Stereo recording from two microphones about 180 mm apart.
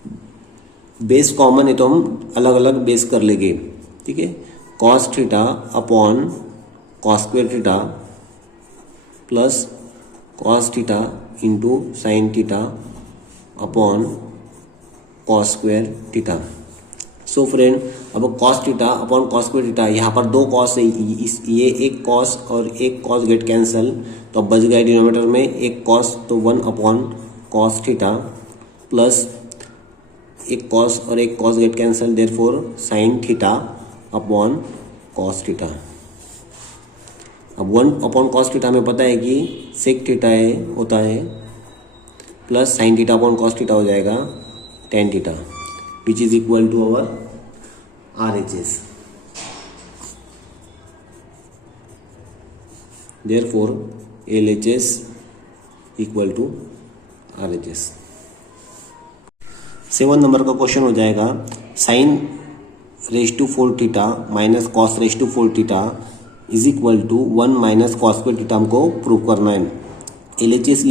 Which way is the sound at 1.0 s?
35° right (ahead or behind).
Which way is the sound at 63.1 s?
35° right (ahead or behind).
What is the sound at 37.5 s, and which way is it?
A man's voice, 45° right (ahead or behind).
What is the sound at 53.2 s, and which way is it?
A man's voice, 50° right (ahead or behind).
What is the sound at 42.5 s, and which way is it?
A man's voice, 45° right (ahead or behind).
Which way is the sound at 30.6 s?
40° right (ahead or behind).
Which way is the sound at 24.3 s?
40° right (ahead or behind).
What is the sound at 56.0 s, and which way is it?
A man's voice, 55° right (ahead or behind).